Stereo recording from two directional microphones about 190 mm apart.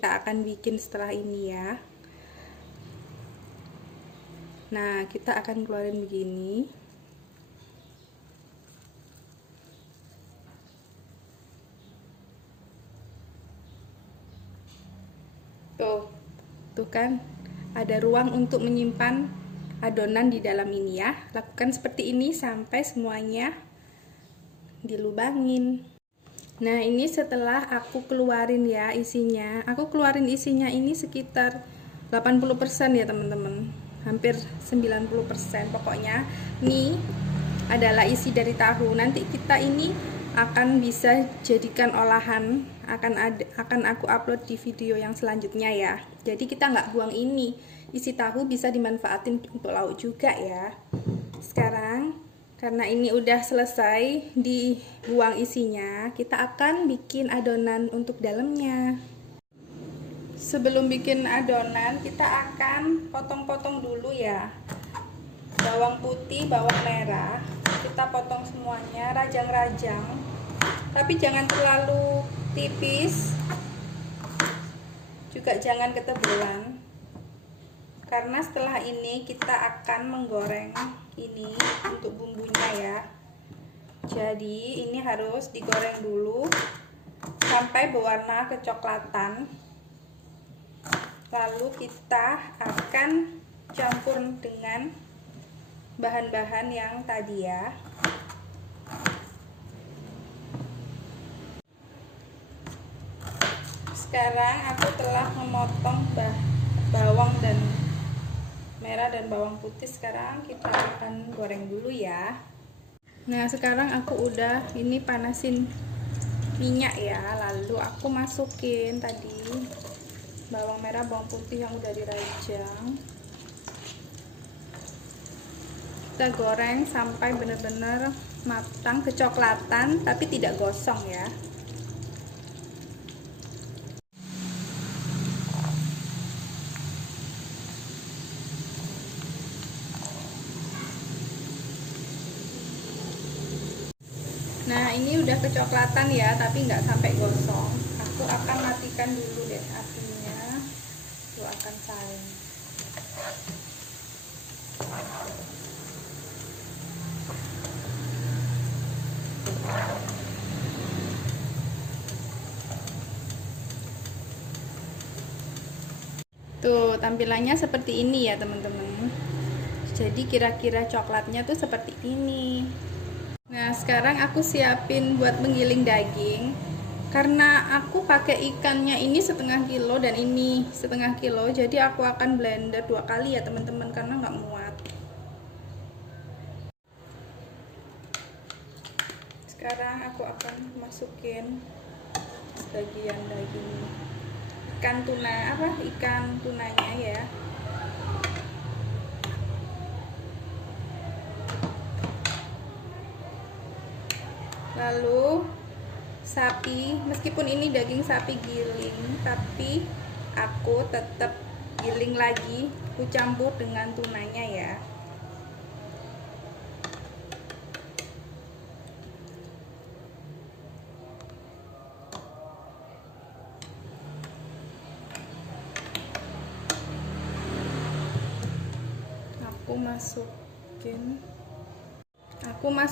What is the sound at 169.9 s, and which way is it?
A woman's voice, 45° left (ahead or behind).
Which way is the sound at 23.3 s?
50° left (ahead or behind).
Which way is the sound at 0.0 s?
50° left (ahead or behind).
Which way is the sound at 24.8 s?
45° left (ahead or behind).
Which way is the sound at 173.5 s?
50° left (ahead or behind).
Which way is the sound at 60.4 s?
45° left (ahead or behind).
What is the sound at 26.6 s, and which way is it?
A woman's voice, 50° left (ahead or behind).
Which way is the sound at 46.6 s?
45° left (ahead or behind).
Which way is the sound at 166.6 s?
40° left (ahead or behind).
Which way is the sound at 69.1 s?
30° left (ahead or behind).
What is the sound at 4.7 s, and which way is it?
A woman's voice, 50° left (ahead or behind).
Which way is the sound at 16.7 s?
50° left (ahead or behind).